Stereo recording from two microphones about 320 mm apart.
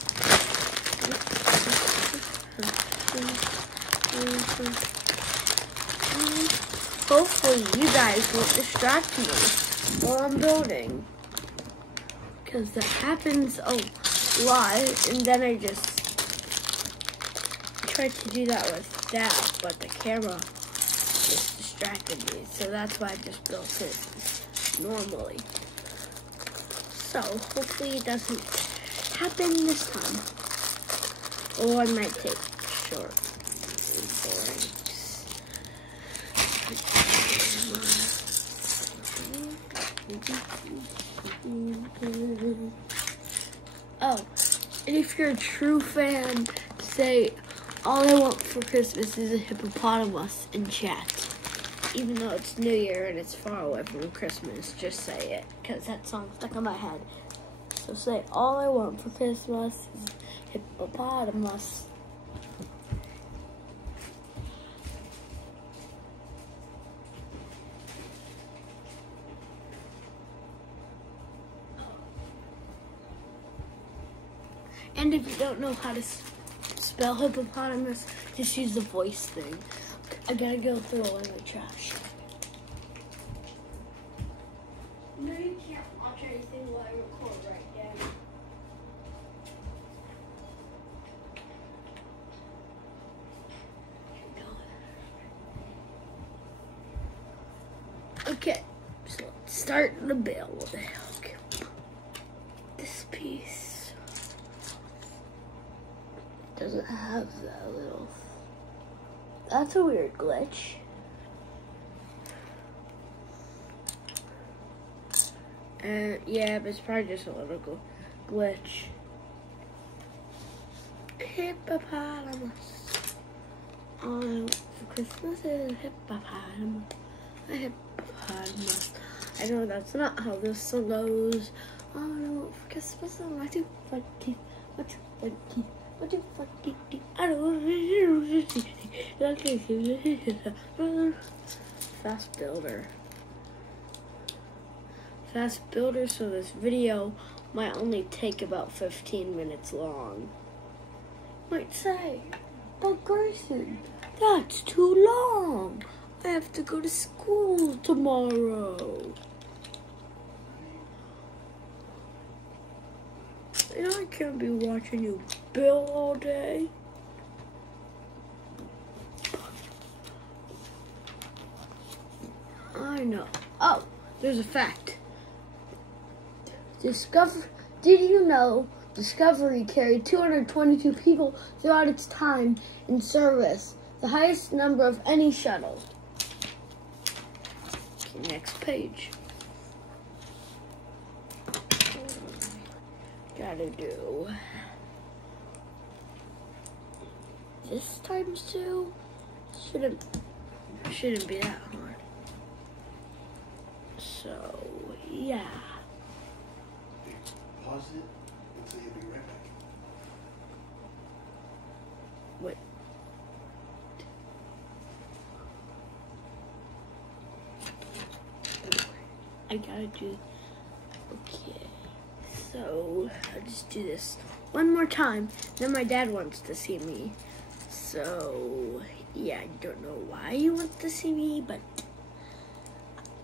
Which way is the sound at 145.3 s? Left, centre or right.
Centre.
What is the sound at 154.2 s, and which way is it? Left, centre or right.
Speech, centre.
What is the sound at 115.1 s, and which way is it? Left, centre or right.
Coin, centre.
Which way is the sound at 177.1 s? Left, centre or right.
Centre.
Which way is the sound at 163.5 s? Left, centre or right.
Centre.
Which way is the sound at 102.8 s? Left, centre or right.
Centre.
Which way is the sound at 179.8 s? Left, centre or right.
Centre.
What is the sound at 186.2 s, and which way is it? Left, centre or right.
Typewriter, centre.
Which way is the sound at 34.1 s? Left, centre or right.
Centre.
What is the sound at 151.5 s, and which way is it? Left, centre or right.
Speech, centre.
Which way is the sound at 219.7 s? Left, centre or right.
Centre.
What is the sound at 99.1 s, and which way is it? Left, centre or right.
Speech, centre.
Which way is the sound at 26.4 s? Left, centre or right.
Centre.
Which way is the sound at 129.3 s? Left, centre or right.
Centre.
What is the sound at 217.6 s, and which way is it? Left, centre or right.
Scissors, left.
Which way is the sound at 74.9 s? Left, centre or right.
Centre.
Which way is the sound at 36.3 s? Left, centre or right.
Right.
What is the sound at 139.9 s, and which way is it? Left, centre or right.
Speech, centre.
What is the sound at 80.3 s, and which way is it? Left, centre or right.
Speech, centre.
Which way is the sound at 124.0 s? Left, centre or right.
Centre.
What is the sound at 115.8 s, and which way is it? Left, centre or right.
Speech, centre.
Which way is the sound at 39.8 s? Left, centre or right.
Centre.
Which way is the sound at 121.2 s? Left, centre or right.
Centre.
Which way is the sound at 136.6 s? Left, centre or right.
Centre.